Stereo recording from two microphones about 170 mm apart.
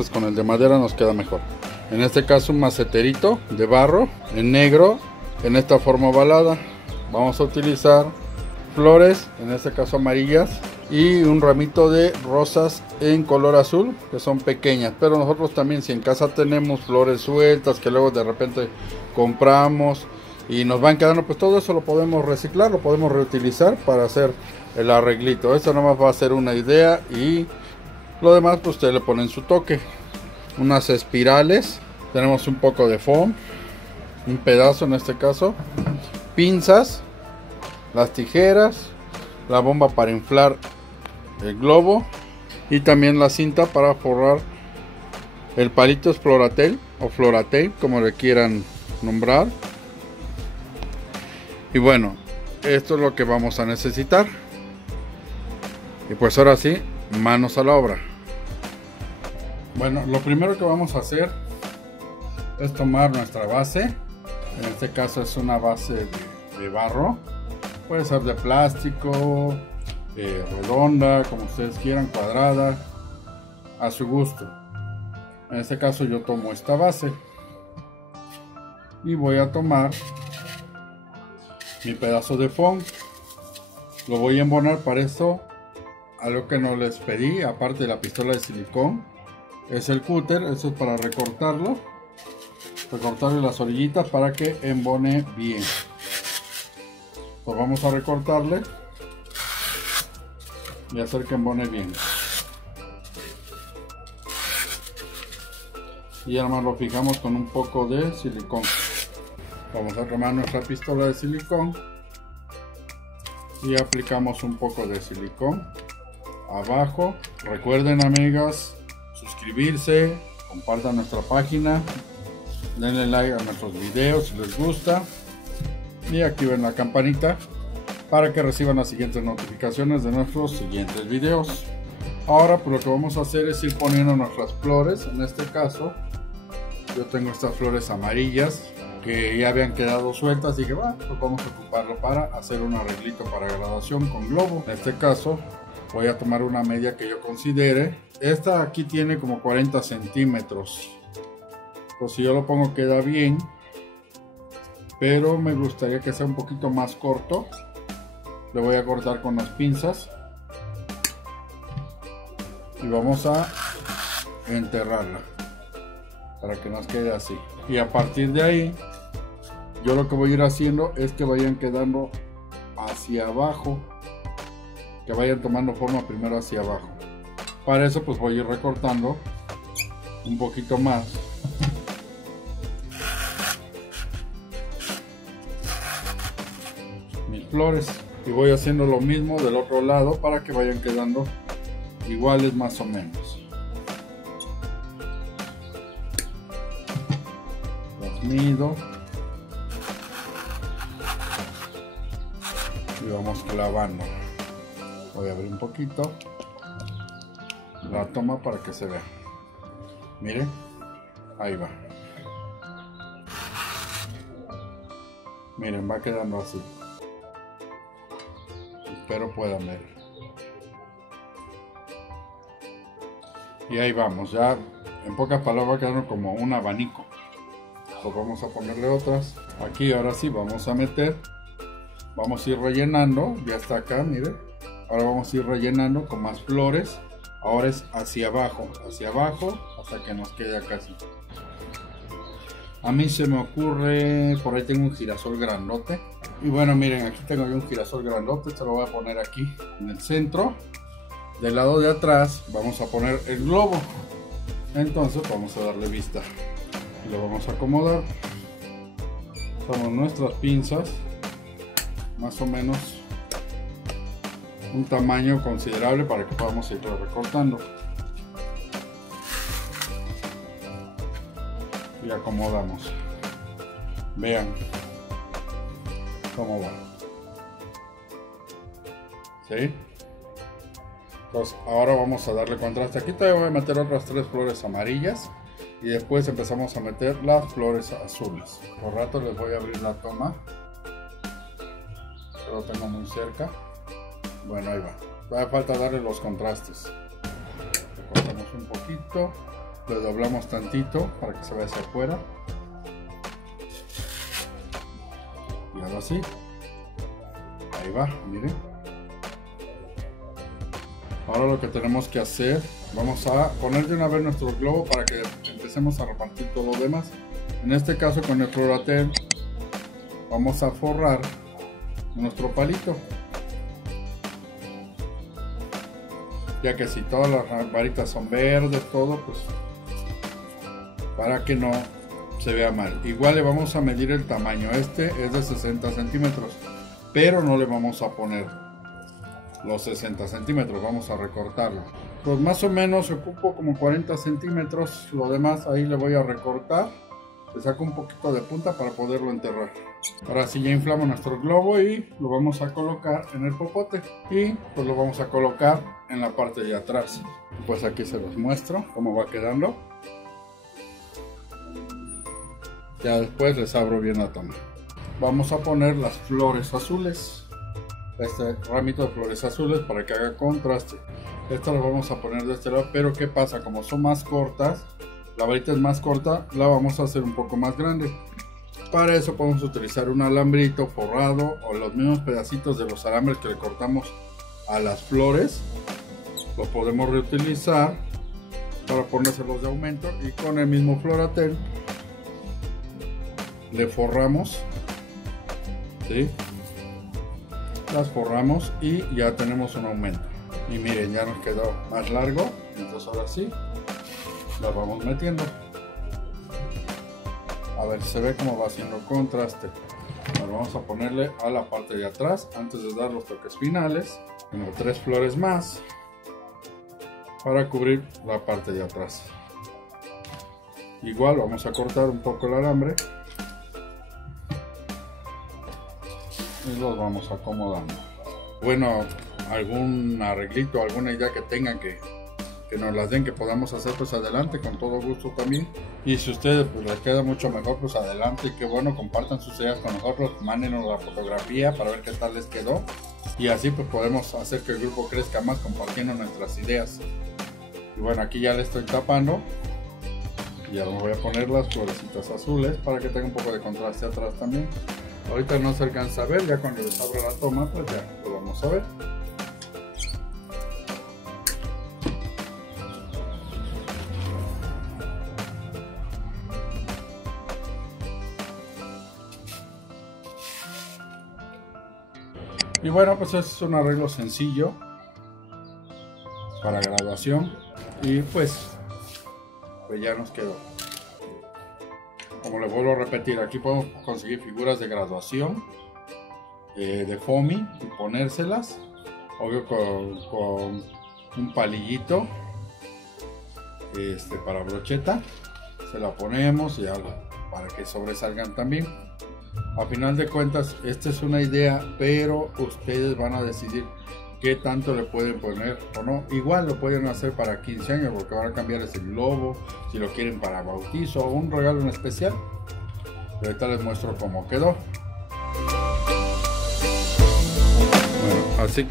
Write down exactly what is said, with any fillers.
Con el de madera nos queda mejor. En este caso un maceterito de barro en negro en esta forma ovalada. Vamos a utilizar flores, en este caso amarillas, y un ramito de rosas en color azul que son pequeñas, pero nosotros también, si en casa tenemos flores sueltas que luego de repente compramos y nos van quedando, pues todo eso lo podemos reciclar, lo podemos reutilizar para hacer el arreglito. Esto nomás va a ser una idea y lo demás pues ustedes le ponen su toque. Unas espirales, tenemos un poco de foam, un pedazo en este caso, pinzas, las tijeras, la bomba para inflar el globo y también la cinta para forrar el palito. Es Floratel o Floratape, como le quieran nombrar. Y bueno, esto es lo que vamos a necesitar. Y pues ahora sí, manos a la obra. Bueno, lo primero que vamos a hacer es tomar nuestra base. En este caso es una base de, de barro. Puede ser de plástico, eh, redonda, como ustedes quieran, cuadrada, a su gusto. En este caso yo tomo esta base y voy a tomar mi pedazo de foam. Lo voy a embonar. Para esto, algo que no les pedí, aparte de la pistola de silicón, es el cúter. Eso es para recortarlo, recortarle las orillitas para que embone bien. Pues vamos a recortarle y hacer que embone bien. Y además lo fijamos con un poco de silicón. Vamos a tomar nuestra pistola de silicón y aplicamos un poco de silicón abajo. Recuerden, amigas, suscribirse, compartan nuestra página, denle like a nuestros videos si les gusta y activen la campanita para que reciban las siguientes notificaciones de nuestros siguientes videos. Ahora pues lo que vamos a hacer es ir poniendo nuestras flores. En este caso yo tengo estas flores amarillas que ya habían quedado sueltas, y que va, pues vamos a ocuparlo para hacer un arreglito para graduación con globo. En este caso voy a tomar una media que yo considere. Esta aquí tiene como cuarenta centímetros, pues si yo lo pongo queda bien, pero me gustaría que sea un poquito más corto. Le voy a cortar con las pinzas y vamos a enterrarla para que nos quede así. Y a partir de ahí yo lo que voy a ir haciendo es que vayan quedando hacia abajo, que vayan tomando forma primero hacia abajo. Para eso pues voy a ir recortando un poquito más mis flores, y voy haciendo lo mismo del otro lado para que vayan quedando iguales más o menos. Las mido y vamos clavando. Voy a abrir un poquito la toma para que se vea. Miren, ahí va. Miren, va quedando así. Espero puedan ver. Y ahí vamos, ya en pocas palabras va quedando como un abanico. Pues vamos a ponerle otras. Aquí ahora sí vamos a meter, vamos a ir rellenando. Ya está acá, miren. Ahora vamos a ir rellenando con más flores. Ahora es hacia abajo, hacia abajo, hasta que nos quede acá así. A mí se me ocurre, por ahí tengo un girasol grandote. Y bueno, miren, aquí tengo yo un girasol grandote. Este lo voy a poner aquí en el centro. Del lado de atrás vamos a poner el globo. Entonces vamos a darle vista. Y lo vamos a acomodar. Usamos nuestras pinzas, más o menos un tamaño considerable para que podamos ir recortando y acomodamos. Vean cómo va. ¿sí? Entonces ahora vamos a darle contraste. Aquí todavía voy a meter otras tres flores amarillas y después empezamos a meter las flores azules. Por rato les voy a abrir la toma, que lo tengo muy cerca. Bueno, ahí va. Todavía falta darle los contrastes. Le cortamos un poquito, le doblamos tantito para que se vea hacia afuera. Y ahora sí. Ahí va, miren. Ahora lo que tenemos que hacer, vamos a poner de una vez nuestro globo para que empecemos a repartir todo lo demás. En este caso con el Floratel vamos a forrar nuestro palito, ya que si todas las varitas son verdes, todo, pues para que no se vea mal. Igual le vamos a medir el tamaño. Este es de sesenta centímetros, pero no le vamos a poner los sesenta centímetros, vamos a recortarlo. Pues más o menos ocupo como cuarenta centímetros, lo demás ahí le voy a recortar, le saco un poquito de punta para poderlo enterrar. Ahora sí ya inflamos nuestro globo y lo vamos a colocar en el popote y pues lo vamos a colocar en la parte de atrás. Pues aquí se los muestro cómo va quedando. Ya después les abro bien la toma. Vamos a poner las flores azules, este ramito de flores azules para que haga contraste. Esta la vamos a poner de este lado, pero ¿qué pasa? Como son más cortas, la varita es más corta, la vamos a hacer un poco más grande. Para eso podemos utilizar un alambrito forrado o los mismos pedacitos de los alambres que le cortamos a las flores. Los podemos reutilizar para ponérselos de aumento y con el mismo Floratel le forramos, ¿sí? Las forramos y ya tenemos un aumento. Y miren, ya nos quedó más largo. Entonces ahora sí las vamos metiendo. A ver, se ve cómo va haciendo contraste. Ahora vamos a ponerle a la parte de atrás antes de dar los toques finales, como tres flores más para cubrir la parte de atrás. Igual vamos a cortar un poco el alambre y los vamos acomodando. Bueno, algún arreglito, alguna idea que tengan que, que nos las den, que podamos hacer, pues adelante, con todo gusto también. Y si a ustedes pues, les queda mucho mejor, pues adelante. Y que bueno, compartan sus ideas con nosotros, mándenos la fotografía para ver qué tal les quedó. Y así pues podemos hacer que el grupo crezca más compartiendo nuestras ideas. Y bueno, aquí ya le estoy tapando. Y ahora voy a poner las florecitas azules para que tenga un poco de contraste atrás también. Ahorita no se alcanza a ver, ya cuando les abra la toma, pues ya lo vamos a ver. Y bueno, pues es un arreglo sencillo para graduación y pues, pues ya nos quedó. Como les vuelvo a repetir, aquí podemos conseguir figuras de graduación eh, de foamy y ponérselas, obvio con, con un palillito este, para brocheta, se la ponemos y algo para que sobresalgan también. A final de cuentas, esta es una idea, pero ustedes van a decidir qué tanto le pueden poner o no. Igual lo pueden hacer para quince años porque van a cambiar ese globo, si lo quieren para bautizo o un regalo en especial. Ahorita les muestro cómo quedó. Bueno, así que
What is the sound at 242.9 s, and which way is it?
Speech, 45° left (ahead or behind).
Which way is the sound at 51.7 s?
5° right (ahead or behind).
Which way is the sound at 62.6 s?
50° left (ahead or behind).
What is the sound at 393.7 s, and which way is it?
Speech, 45° left (ahead or behind).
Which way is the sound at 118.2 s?
50° left (ahead or behind).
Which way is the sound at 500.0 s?
45° left (ahead or behind).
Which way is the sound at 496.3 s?
45° left (ahead or behind).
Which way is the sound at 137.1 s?
55° left (ahead or behind).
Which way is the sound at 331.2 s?
50° left (ahead or behind).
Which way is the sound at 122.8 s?
40° left (ahead or behind).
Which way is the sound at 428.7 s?
55° left (ahead or behind).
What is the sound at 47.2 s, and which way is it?
Speech, 5° right (ahead or behind).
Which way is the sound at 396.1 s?
45° left (ahead or behind).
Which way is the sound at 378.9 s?
55° left (ahead or behind).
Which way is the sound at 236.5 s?
40° left (ahead or behind).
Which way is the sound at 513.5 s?
45° left (ahead or behind).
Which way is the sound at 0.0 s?
Centre (ahead or behind).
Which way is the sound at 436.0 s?
50° left (ahead or behind).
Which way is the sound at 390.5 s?
55° left (ahead or behind).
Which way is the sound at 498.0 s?
50° left (ahead or behind).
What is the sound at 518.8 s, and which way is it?
Speech, 5° left (ahead or behind).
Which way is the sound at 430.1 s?
55° left (ahead or behind).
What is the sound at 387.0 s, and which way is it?
Speech, 55° left (ahead or behind).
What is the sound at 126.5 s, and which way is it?
Speech, 45° left (ahead or behind).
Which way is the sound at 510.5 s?
40° left (ahead or behind).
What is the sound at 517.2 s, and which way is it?
Music, centre (ahead or behind).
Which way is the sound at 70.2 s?
45° left (ahead or behind).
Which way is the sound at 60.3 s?
45° left (ahead or behind).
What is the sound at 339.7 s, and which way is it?
Speech, 50° left (ahead or behind).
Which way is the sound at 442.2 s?
45° left (ahead or behind).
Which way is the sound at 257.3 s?
45° left (ahead or behind).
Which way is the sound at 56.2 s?
5° right (ahead or behind).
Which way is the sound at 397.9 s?
50° left (ahead or behind).